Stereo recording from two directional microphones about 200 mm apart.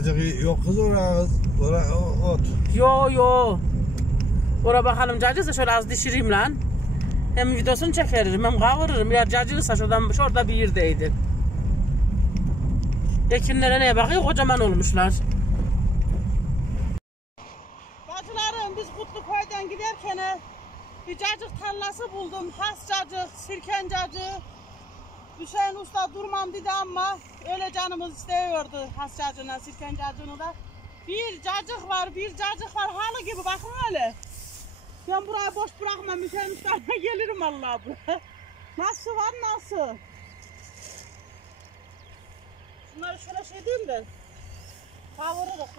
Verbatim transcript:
Yok kız oraya oraya ot. Yo yo. Oraya bakalım cacıksa şöyle az dişireyim lan. Hem videosunu çekerim hem kavururum. Eğer cacıksa şuradan şurada bir yerdeydi. Ekinlere neye bakıyor? Kocaman olmuşlar. Bacılarım biz Kutlukoy'dan giderken bir cacık tarlası buldum. Has cacık, sirken cacık. Hüseyin Usta durmam dedi ama öyle canımız istiyordu has cacığına, sirken cacığını da. Bir cacık var, bir cacık var halı gibi bakın öyle. Ben burayı boş bırakmam, Hüseyin Usta'ya gelirim Allah buraya. Nasıl var nasıl? Bunları şöyle şey diyeyim de kavururuz.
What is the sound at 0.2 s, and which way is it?
Speech, 50° left (ahead or behind).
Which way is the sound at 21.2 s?
35° left (ahead or behind).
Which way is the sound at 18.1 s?
35° left (ahead or behind).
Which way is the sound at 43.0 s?
30° right (ahead or behind).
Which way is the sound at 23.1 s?
40° left (ahead or behind).